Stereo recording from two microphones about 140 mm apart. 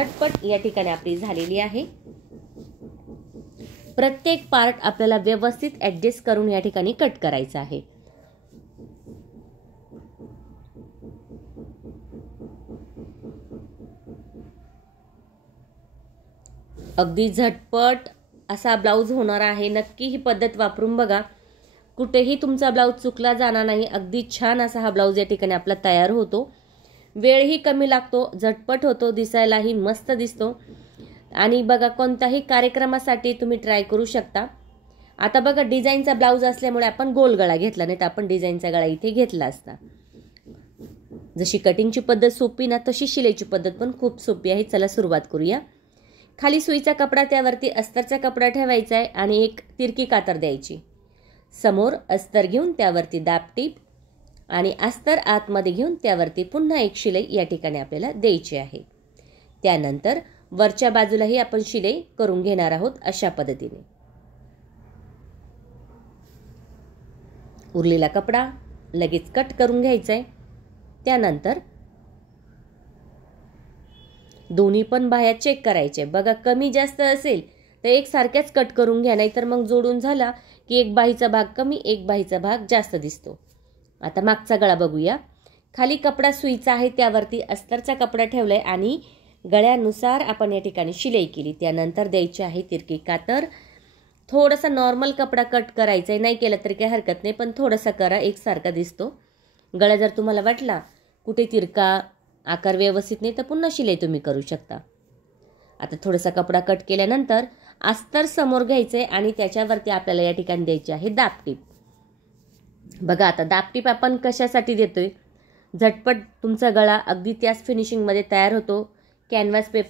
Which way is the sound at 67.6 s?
30° right (ahead or behind).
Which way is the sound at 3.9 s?
40° right (ahead or behind).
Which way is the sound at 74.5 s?
30° right (ahead or behind).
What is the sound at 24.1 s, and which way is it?
A woman's voice, 35° right (ahead or behind).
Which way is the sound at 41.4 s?
35° right (ahead or behind).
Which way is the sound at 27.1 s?
35° right (ahead or behind).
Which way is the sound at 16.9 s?
40° right (ahead or behind).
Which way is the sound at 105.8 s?
35° right (ahead or behind).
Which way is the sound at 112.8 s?
25° right (ahead or behind).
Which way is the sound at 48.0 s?
35° right (ahead or behind).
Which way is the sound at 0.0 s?
40° right (ahead or behind).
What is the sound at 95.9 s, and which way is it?
A woman's voice, 35° right (ahead or behind).